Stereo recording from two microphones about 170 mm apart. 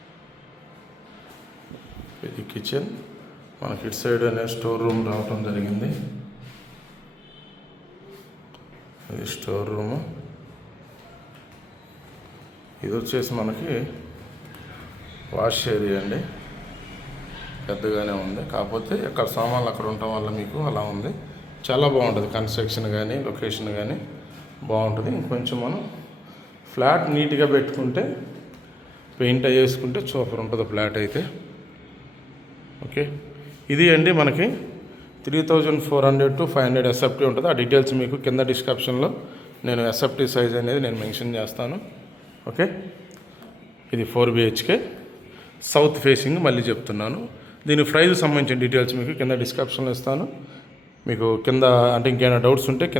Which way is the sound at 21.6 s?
5° right (ahead or behind).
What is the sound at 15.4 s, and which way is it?
Speech, 10° right (ahead or behind).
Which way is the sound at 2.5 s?
10° right (ahead or behind).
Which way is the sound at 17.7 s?
Centre (ahead or behind).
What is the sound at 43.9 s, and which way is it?
A man's voice, 10° right (ahead or behind).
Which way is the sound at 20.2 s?
20° left (ahead or behind).